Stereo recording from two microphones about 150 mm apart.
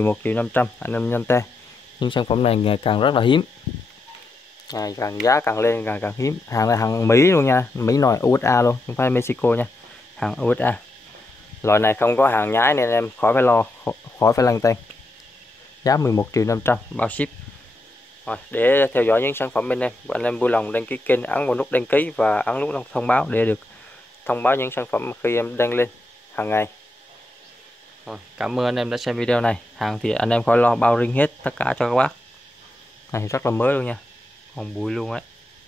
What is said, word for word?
một triệu năm trăm anh em nhanh tay. Những sản phẩm này ngày càng rất là hiếm, ngày càng giá càng lên càng càng hiếm. Hàng này hàng Mỹ luôn nha, Mỹ nồi u ét a luôn, không phải Mexico nha, hàng u ét a. Loại này không có hàng nhái nên em khỏi phải lo, khỏi phải lăn tay. Giá mười một triệu năm trăm bao ship. Rồi, để theo dõi những sản phẩm bên em, anh em vui lòng đăng ký kênh, ấn vào nút đăng ký và ấn nút thông báo để được thông báo những sản phẩm khi em đăng lên hàng ngày. Rồi, cảm ơn anh em đã xem video này. Hàng thì anh em khỏi lo, bao riêng hết tất cả cho các bác. Này rất là mới luôn nha, còn bụi luôn ấy.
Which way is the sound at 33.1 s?
20° left (ahead or behind).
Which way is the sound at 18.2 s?
10° left (ahead or behind).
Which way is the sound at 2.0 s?
30° left (ahead or behind).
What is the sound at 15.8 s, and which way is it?
Speech, 20° left (ahead or behind).